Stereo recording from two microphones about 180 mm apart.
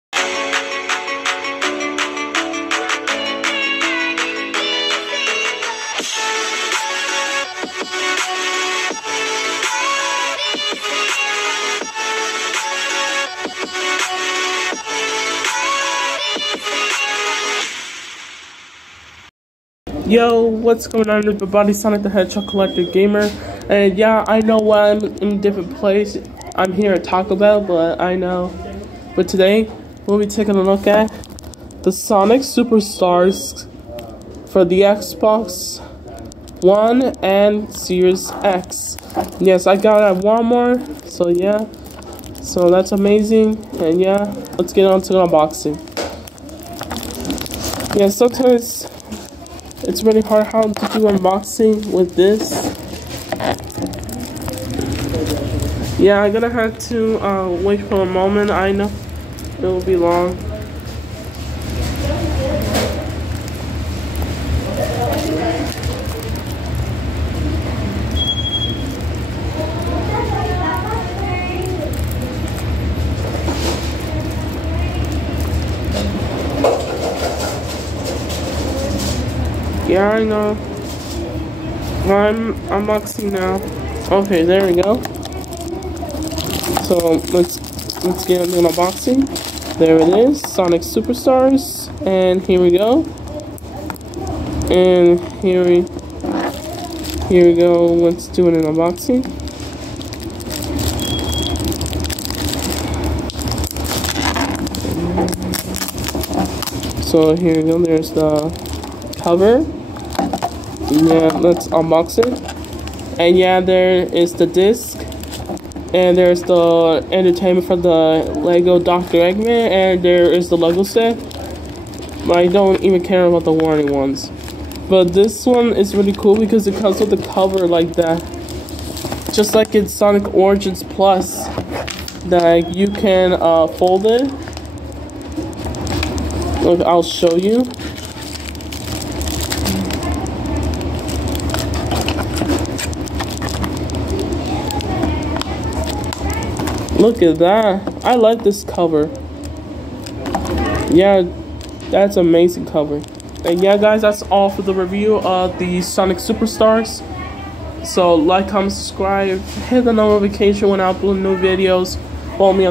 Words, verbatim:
Yo, what's going on, everybody? Sonic the Hedgehog Collector Gamer. And yeah, I know why I'm in a different place. I'm here at Taco Bell, but I know. But today, we'll be taking a look at the Sonic Superstars for the Xbox One and Series X. Yes, I got it at Walmart, so yeah. So that's amazing, and yeah, let's get on to the unboxing. Yeah, sometimes it's really hard how to do unboxing with this. Yeah, I'm gonna have to uh, wait for a moment. I know it will be long. Yeah, I know. I'm unboxing now. Okay, there we go. So let's let's get into an unboxing. There it is, Sonic Superstars, and here we go. And here we here we go. Let's do an unboxing. So here we go. There's the cover. Yeah, let's unbox it. And yeah, there is the disc. And there's the entertainment for the Lego Doctor Eggman. And there is the Lego set. I don't even care about the warning ones. But this one is really cool because it comes with a cover like that. Just like in Sonic Origins Plus. That you can uh, fold it. Look, I'll show you. Look at that. I like this cover. Yeah, that's an amazing cover. And yeah, guys, that's all for the review of the Sonic Superstars. So, like, comment, subscribe, hit the notification when I upload new videos. Follow me on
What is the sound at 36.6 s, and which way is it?
Speech, centre (ahead or behind).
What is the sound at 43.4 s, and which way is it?
Speech, 10° left (ahead or behind).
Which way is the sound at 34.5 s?
25° left (ahead or behind).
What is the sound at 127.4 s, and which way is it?
Speech, 30° left (ahead or behind).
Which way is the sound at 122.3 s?
5° left (ahead or behind).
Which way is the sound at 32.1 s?
5° left (ahead or behind).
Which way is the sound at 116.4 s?
Centre (ahead or behind).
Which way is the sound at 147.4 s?
5° left (ahead or behind).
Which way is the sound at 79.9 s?
Centre (ahead or behind).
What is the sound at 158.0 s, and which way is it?
Speech, 15° left (ahead or behind).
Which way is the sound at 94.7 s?
5° left (ahead or behind).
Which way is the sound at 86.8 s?
Centre (ahead or behind).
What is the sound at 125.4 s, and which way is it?
Speech, centre (ahead or behind).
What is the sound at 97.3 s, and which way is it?
Speech, 5° left (ahead or behind).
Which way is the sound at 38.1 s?
25° left (ahead or behind).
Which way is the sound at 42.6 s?
5° right (ahead or behind).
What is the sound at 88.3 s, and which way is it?
Speech, centre (ahead or behind).